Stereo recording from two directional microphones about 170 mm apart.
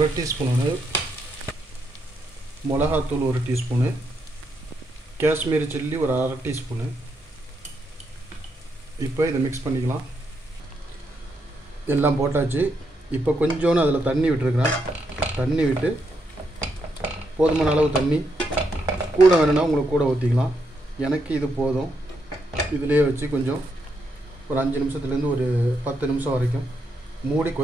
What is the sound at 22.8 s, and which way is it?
Speech, 10° right (ahead or behind).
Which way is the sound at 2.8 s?
10° right (ahead or behind).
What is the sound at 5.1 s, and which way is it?
Speech, 10° right (ahead or behind).